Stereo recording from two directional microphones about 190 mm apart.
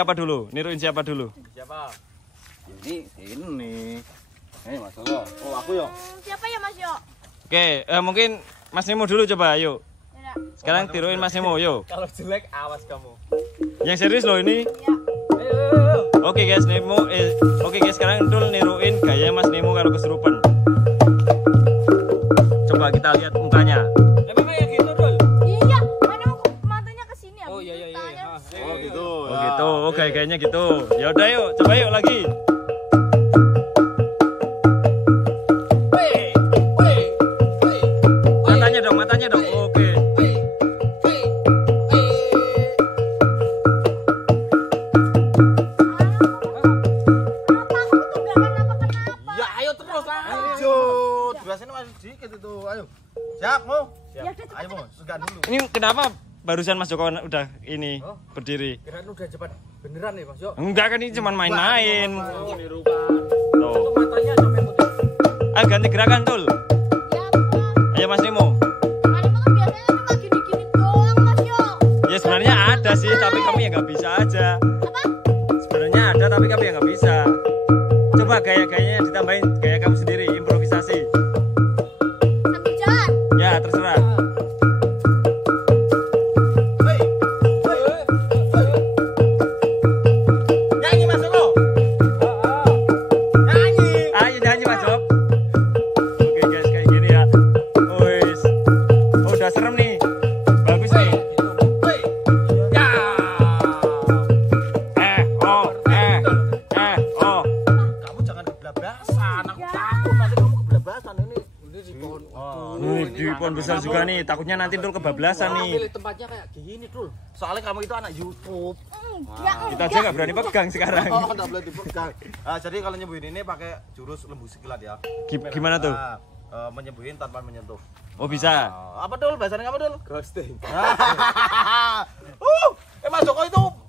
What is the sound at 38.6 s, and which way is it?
Music, 10° left (ahead or behind).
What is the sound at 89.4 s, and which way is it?
Music, centre (ahead or behind).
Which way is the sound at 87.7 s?
15° left (ahead or behind).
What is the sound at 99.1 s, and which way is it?
Music, 20° left (ahead or behind).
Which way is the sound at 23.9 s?
25° left (ahead or behind).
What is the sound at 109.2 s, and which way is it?
Music, 5° left (ahead or behind).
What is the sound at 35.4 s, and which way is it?
Music, 25° left (ahead or behind).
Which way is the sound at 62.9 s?
20° left (ahead or behind).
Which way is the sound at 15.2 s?
10° left (ahead or behind).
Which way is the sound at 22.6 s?
10° left (ahead or behind).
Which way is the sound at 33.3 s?
Centre (ahead or behind).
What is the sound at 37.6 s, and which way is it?
Music, 25° left (ahead or behind).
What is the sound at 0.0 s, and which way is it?
Speech, 10° left (ahead or behind).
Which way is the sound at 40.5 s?
50° left (ahead or behind).